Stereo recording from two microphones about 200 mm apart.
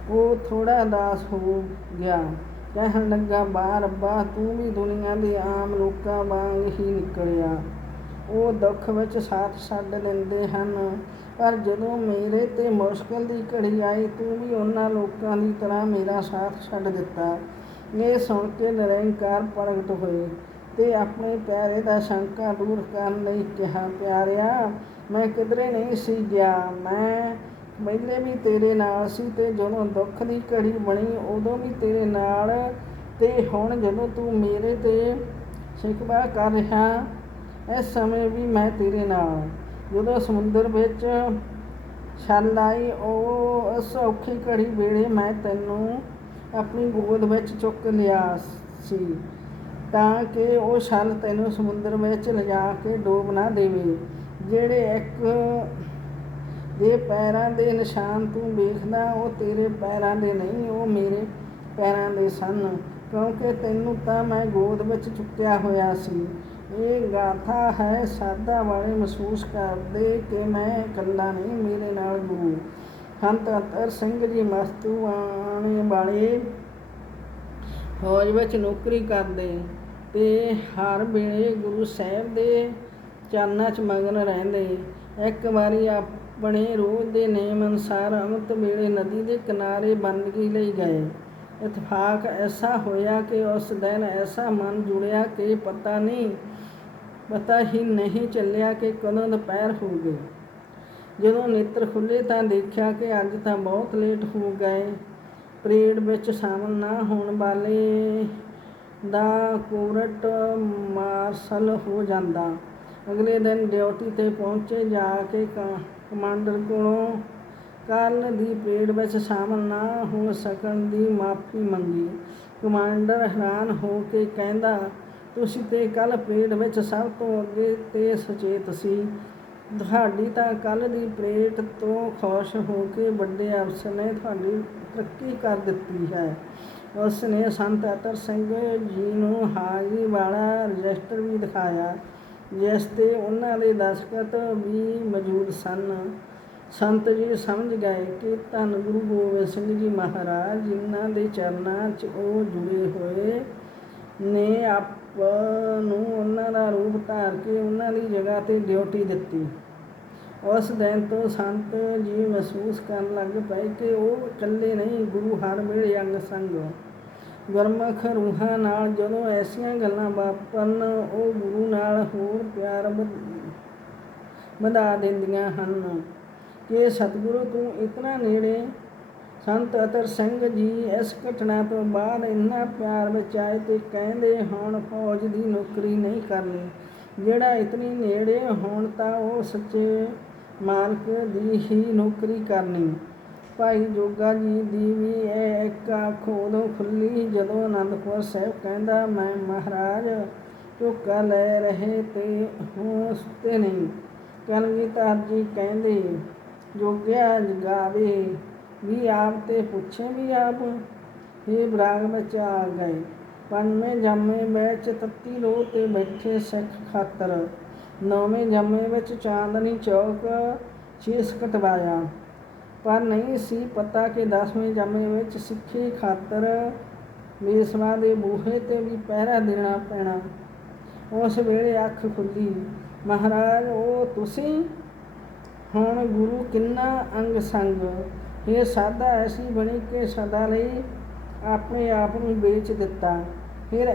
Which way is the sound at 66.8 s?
25° right (ahead or behind).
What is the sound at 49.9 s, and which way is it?
A woman's voice, 20° right (ahead or behind).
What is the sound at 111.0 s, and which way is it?
Speech, 30° right (ahead or behind).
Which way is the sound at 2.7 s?
25° right (ahead or behind).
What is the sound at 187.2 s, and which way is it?
Speech, 20° right (ahead or behind).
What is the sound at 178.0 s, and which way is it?
Speech, 25° right (ahead or behind).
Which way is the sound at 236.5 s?
20° right (ahead or behind).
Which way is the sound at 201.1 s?
20° right (ahead or behind).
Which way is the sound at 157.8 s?
25° right (ahead or behind).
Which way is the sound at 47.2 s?
25° right (ahead or behind).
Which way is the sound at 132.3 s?
20° right (ahead or behind).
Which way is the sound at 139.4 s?
25° right (ahead or behind).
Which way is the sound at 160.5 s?
20° right (ahead or behind).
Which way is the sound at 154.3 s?
25° right (ahead or behind).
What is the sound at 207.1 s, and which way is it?
A woman's voice, 25° right (ahead or behind).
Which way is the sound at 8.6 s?
25° right (ahead or behind).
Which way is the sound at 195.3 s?
25° right (ahead or behind).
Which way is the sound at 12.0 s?
20° right (ahead or behind).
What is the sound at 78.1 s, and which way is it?
Speech, 25° right (ahead or behind).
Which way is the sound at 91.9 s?
25° right (ahead or behind).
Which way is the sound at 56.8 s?
20° right (ahead or behind).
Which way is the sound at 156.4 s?
25° right (ahead or behind).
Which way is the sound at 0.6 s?
20° right (ahead or behind).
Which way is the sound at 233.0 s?
20° right (ahead or behind).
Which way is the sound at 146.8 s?
25° right (ahead or behind).